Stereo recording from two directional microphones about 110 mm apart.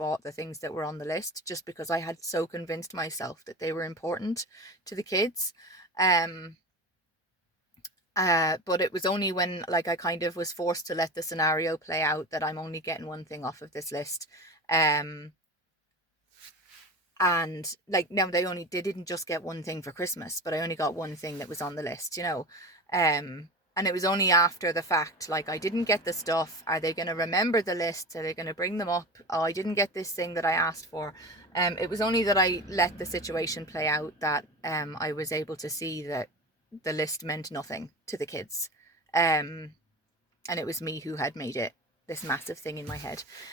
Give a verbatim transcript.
bought the things that were on the list, just because I had so convinced myself that they were important to the kids. Um, uh, but it was only when like I kind of was forced to let the scenario play out that I'm only getting one thing off of this list. Um, and like now they only they didn't just get one thing for Christmas, but I only got one thing that was on the list, you know. Um, and it was only after the fact, like, I didn't get the stuff. Are they going to remember the list? Are they going to bring them up? Oh, I didn't get this thing that I asked for. Um, it was only that I let the situation play out that um, I was able to see that the list meant nothing to the kids. Um, and it was me who had made it this massive thing in my head.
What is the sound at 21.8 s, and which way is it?
Speech, 25° left (ahead or behind).